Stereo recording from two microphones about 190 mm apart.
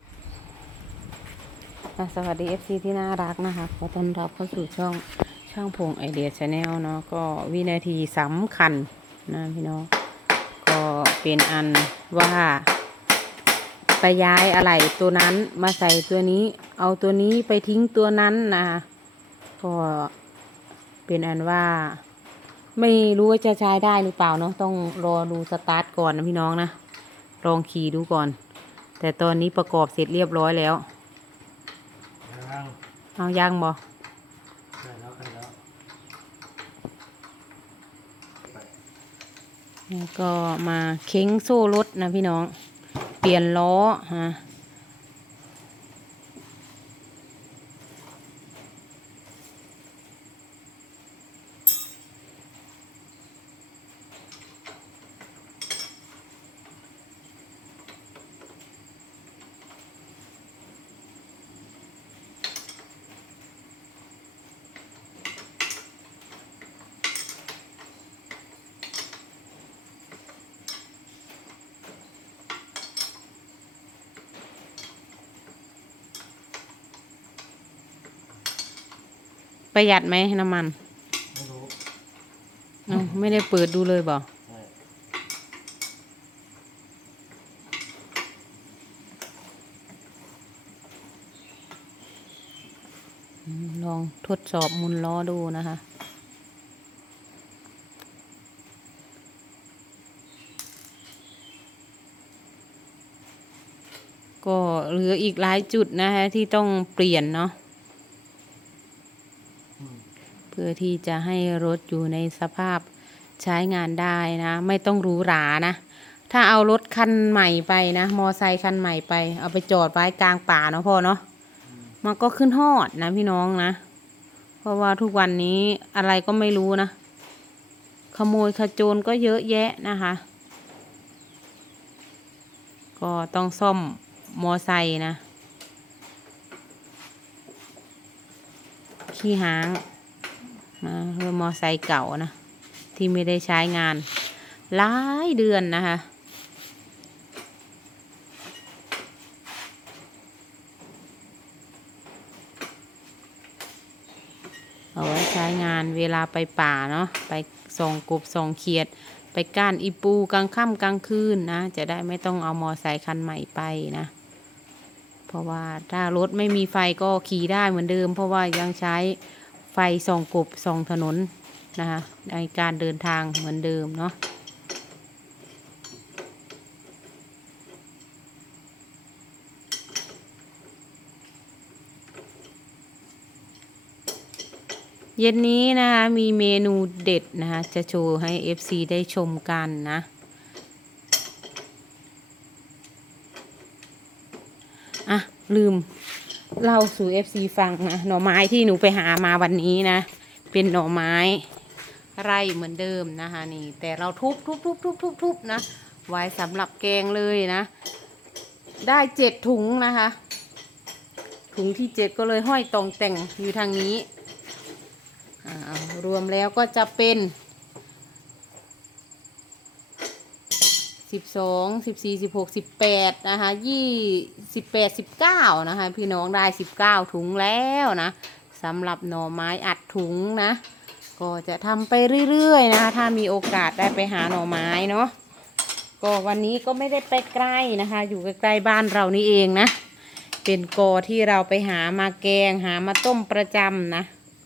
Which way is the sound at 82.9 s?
Centre (ahead or behind).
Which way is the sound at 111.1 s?
Centre (ahead or behind).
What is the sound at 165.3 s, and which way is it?
Speech, 5° left (ahead or behind).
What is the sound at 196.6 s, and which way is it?
Speech, 15° right (ahead or behind).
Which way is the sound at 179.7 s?
Centre (ahead or behind).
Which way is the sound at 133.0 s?
5° left (ahead or behind).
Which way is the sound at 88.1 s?
Centre (ahead or behind).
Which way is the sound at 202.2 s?
5° left (ahead or behind).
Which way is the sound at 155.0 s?
Centre (ahead or behind).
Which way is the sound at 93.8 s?
5° right (ahead or behind).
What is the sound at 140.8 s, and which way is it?
Speech, 5° left (ahead or behind).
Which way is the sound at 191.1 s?
5° left (ahead or behind).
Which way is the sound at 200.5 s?
Centre (ahead or behind).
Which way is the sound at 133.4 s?
5° left (ahead or behind).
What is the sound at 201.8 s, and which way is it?
Cricket, 15° left (ahead or behind).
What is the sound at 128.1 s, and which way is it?
Speech, 5° left (ahead or behind).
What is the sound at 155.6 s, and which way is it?
Speech, centre (ahead or behind).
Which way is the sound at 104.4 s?
5° left (ahead or behind).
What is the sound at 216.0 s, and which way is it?
A woman's voice, 15° left (ahead or behind).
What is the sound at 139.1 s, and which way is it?
Speech, 5° left (ahead or behind).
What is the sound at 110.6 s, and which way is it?
Speech, centre (ahead or behind).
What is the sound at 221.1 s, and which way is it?
A woman's voice, 25° left (ahead or behind).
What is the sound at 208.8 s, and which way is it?
A woman's voice, 15° left (ahead or behind).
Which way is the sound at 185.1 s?
5° left (ahead or behind).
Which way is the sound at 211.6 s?
15° left (ahead or behind).